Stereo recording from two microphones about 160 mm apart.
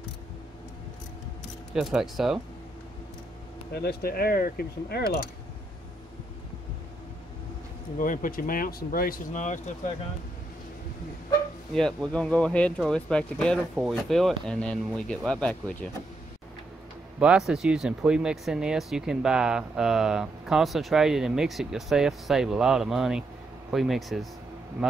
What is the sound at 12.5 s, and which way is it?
Speech, 5° left (ahead or behind).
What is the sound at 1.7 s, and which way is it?
Speech, centre (ahead or behind).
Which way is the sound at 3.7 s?
75° left (ahead or behind).